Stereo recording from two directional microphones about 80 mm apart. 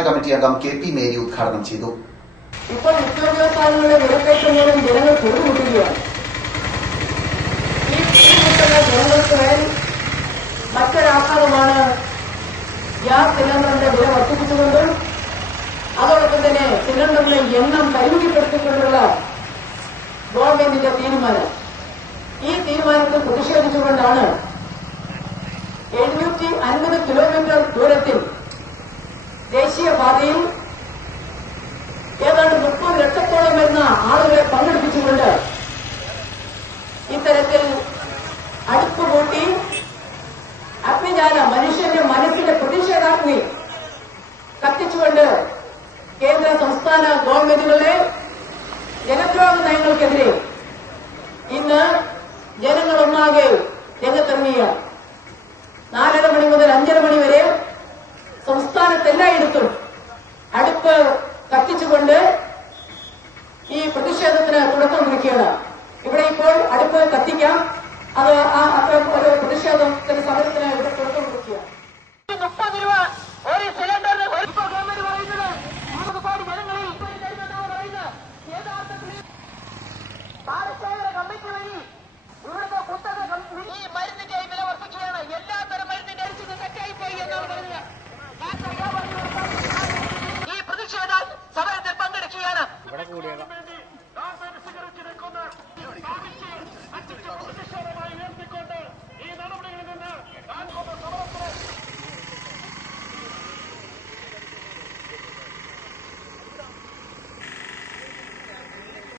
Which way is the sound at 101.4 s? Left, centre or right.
Right.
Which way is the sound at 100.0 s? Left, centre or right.
Centre.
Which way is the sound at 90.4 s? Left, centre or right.
Centre.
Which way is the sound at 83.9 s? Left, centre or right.
Centre.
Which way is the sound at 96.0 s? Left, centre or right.
Centre.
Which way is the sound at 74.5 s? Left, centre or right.
Centre.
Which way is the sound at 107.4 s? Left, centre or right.
Left.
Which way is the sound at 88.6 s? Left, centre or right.
Centre.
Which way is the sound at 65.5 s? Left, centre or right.
Left.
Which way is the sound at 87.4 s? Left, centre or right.
Centre.